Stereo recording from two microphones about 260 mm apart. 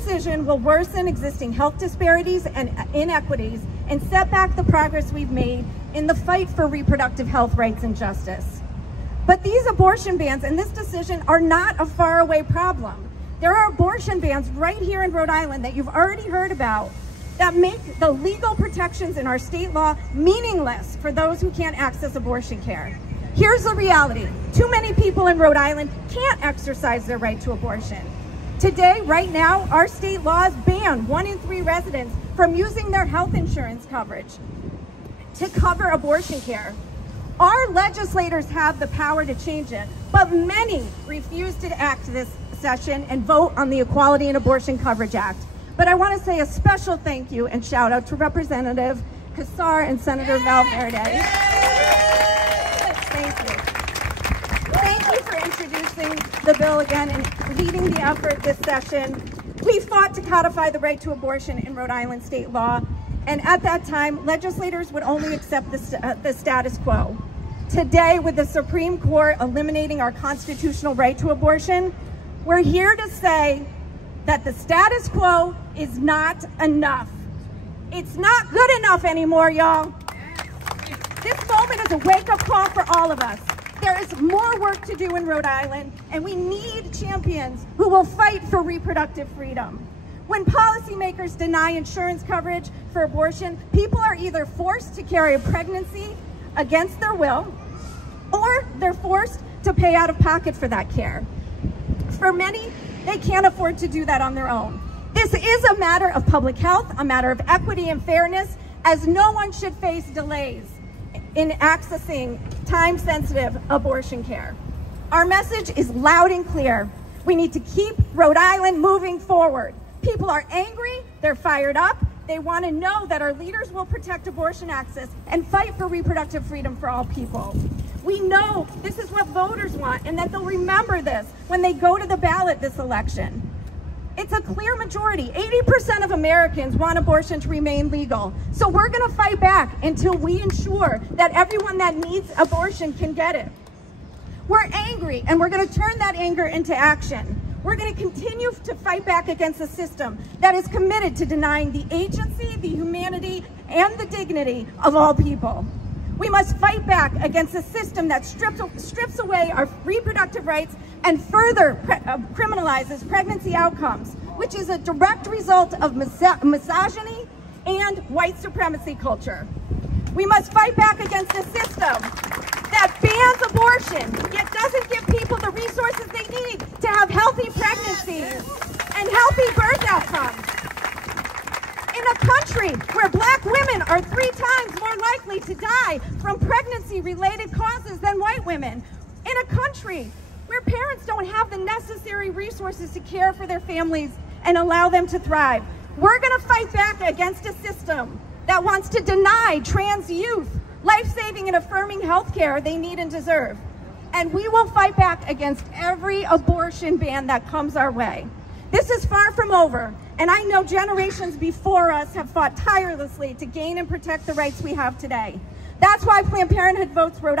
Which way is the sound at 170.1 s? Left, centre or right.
Centre.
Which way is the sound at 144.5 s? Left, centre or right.
Centre.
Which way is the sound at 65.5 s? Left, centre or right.
Centre.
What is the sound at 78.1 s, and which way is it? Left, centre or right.
A woman's voice, centre.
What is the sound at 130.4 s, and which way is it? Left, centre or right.
A woman's voice, centre.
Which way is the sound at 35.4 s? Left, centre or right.
Centre.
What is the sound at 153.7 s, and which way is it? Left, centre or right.
A man's voice, centre.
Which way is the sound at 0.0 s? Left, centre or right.
Centre.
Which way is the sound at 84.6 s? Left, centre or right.
Centre.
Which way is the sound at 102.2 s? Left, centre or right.
Centre.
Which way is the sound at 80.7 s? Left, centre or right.
Centre.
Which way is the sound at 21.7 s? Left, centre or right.
Centre.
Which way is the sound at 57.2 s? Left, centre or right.
Right.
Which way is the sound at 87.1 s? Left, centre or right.
Centre.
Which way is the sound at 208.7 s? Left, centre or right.
Centre.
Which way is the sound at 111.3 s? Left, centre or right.
Centre.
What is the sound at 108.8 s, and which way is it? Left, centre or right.
A woman's voice, centre.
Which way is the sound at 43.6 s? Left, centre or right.
Centre.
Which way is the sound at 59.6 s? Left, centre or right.
Centre.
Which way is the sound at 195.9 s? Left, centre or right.
Centre.